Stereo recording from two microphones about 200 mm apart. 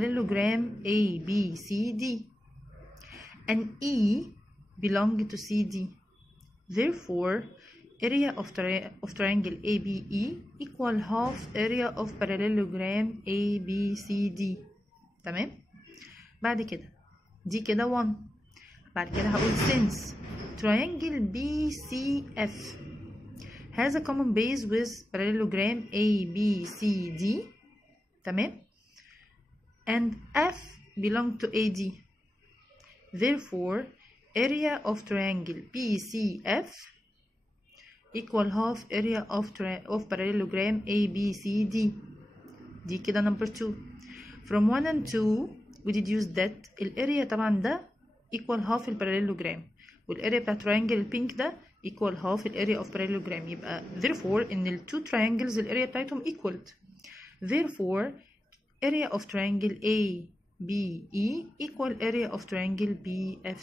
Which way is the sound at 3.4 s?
15° right (ahead or behind).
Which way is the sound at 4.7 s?
Centre (ahead or behind).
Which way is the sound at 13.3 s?
15° right (ahead or behind).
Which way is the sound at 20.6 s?
5° right (ahead or behind).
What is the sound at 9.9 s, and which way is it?
A woman's voice, 15° right (ahead or behind).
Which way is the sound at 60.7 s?
15° right (ahead or behind).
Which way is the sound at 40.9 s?
15° right (ahead or behind).